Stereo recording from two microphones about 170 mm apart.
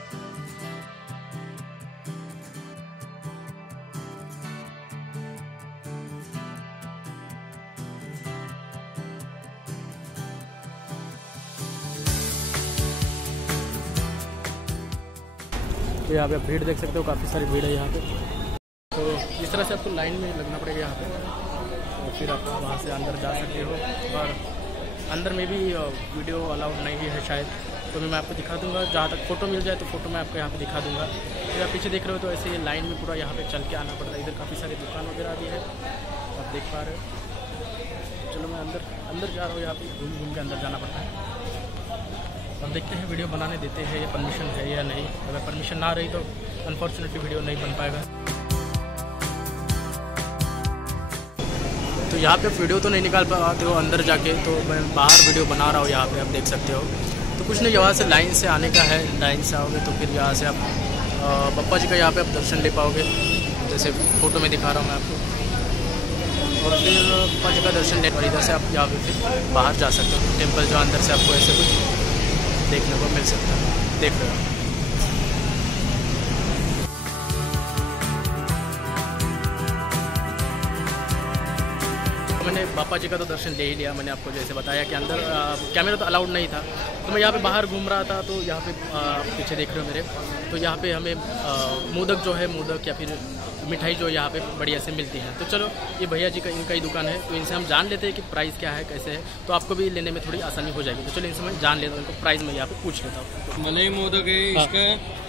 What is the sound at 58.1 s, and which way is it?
Speech, 10° right (ahead or behind).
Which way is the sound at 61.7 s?
Centre (ahead or behind).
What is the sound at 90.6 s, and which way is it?
A man's voice, centre (ahead or behind).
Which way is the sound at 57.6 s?
20° right (ahead or behind).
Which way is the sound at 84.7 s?
10° right (ahead or behind).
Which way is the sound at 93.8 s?
5° left (ahead or behind).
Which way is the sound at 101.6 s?
5° right (ahead or behind).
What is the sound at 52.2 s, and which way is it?
Speech, 10° right (ahead or behind).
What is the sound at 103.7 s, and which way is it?
Speech, 40° right (ahead or behind).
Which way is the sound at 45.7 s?
10° right (ahead or behind).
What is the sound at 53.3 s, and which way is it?
Speech, 5° left (ahead or behind).